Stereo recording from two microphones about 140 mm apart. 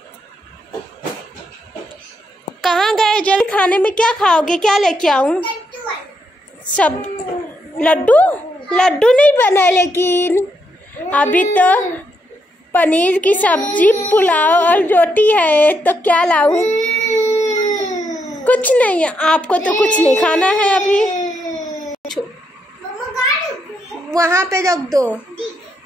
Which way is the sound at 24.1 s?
20° right (ahead or behind).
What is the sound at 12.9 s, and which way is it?
A woman's voice, 10° left (ahead or behind).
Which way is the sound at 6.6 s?
10° left (ahead or behind).